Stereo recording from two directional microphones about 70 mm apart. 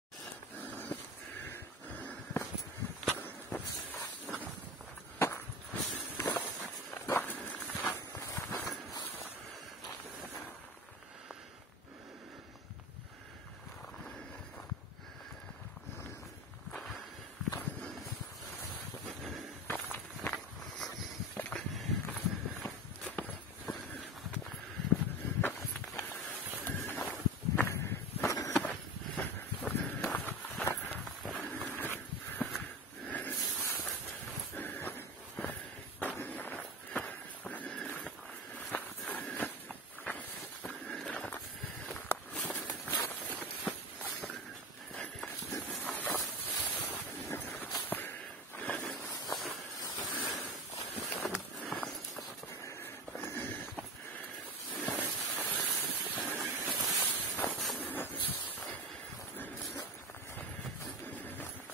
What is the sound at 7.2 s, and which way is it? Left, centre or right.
Walk, left.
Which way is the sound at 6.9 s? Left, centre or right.
Left.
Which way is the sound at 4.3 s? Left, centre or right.
Centre.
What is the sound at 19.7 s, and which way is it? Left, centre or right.
Walk, left.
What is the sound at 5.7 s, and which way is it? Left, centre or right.
Walk, left.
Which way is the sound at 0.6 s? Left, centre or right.
Left.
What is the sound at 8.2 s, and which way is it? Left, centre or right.
Run, left.